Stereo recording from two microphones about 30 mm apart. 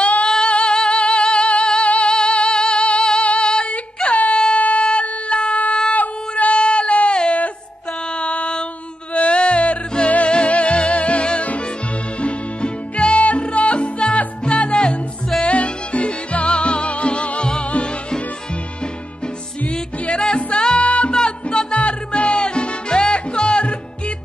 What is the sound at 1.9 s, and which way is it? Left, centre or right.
Singing, left.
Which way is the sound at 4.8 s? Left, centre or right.
Left.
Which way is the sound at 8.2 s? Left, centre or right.
Left.